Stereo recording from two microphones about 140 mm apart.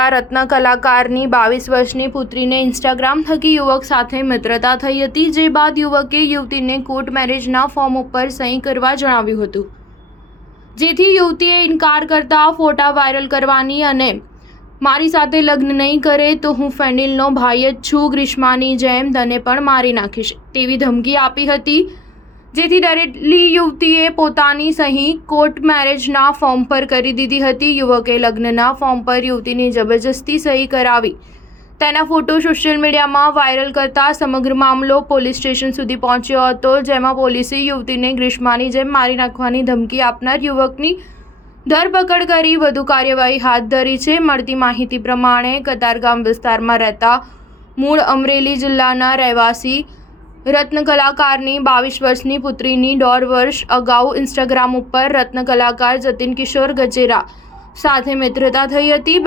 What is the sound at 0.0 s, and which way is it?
A woman's voice, 25° left (ahead or behind).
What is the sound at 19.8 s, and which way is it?
A woman's voice, 30° left (ahead or behind).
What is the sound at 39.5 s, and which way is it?
A woman's voice, 20° left (ahead or behind).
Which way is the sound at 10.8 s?
25° left (ahead or behind).